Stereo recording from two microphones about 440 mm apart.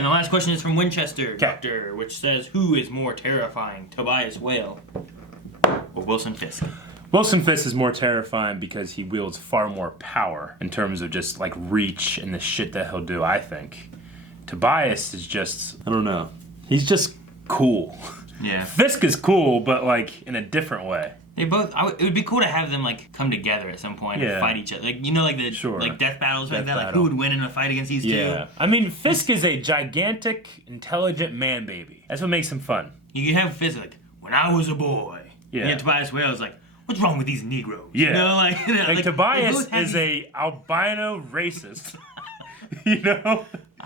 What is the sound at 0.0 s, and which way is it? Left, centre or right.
Speech, left.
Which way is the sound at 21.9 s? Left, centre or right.
Left.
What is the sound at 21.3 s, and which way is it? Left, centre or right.
Speech, left.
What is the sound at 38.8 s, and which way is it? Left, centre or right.
Speech, centre.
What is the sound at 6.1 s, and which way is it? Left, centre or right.
Speech, left.